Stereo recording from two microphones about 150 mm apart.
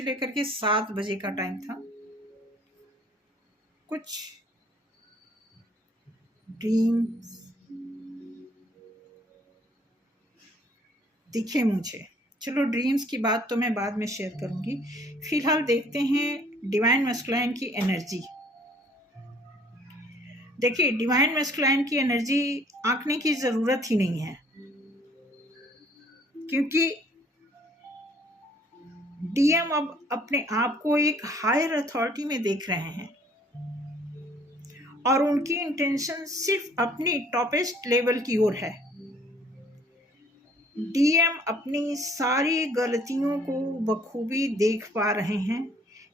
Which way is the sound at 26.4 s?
15° right (ahead or behind).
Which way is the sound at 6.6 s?
25° right (ahead or behind).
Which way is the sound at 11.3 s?
25° right (ahead or behind).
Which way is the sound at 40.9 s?
20° right (ahead or behind).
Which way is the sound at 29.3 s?
20° right (ahead or behind).